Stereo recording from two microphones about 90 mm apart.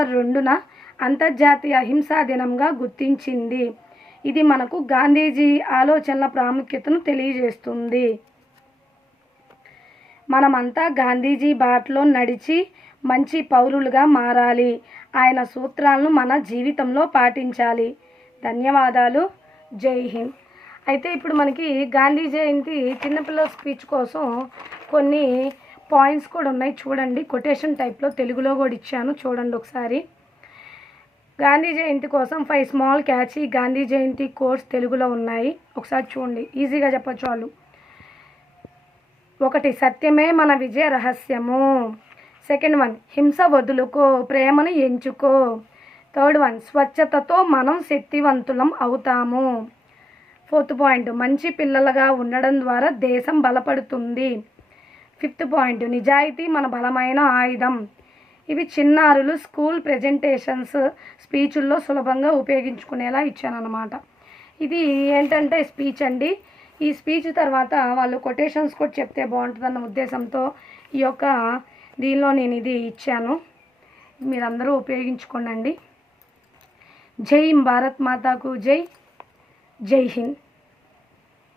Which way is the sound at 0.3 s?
5° left (ahead or behind).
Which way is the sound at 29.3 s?
15° left (ahead or behind).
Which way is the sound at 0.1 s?
20° left (ahead or behind).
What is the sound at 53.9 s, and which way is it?
A woman's voice, 35° left (ahead or behind).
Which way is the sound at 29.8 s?
Centre (ahead or behind).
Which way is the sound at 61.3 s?
5° right (ahead or behind).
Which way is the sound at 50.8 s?
5° left (ahead or behind).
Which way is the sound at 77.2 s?
Centre (ahead or behind).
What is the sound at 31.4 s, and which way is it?
Speech, 5° right (ahead or behind).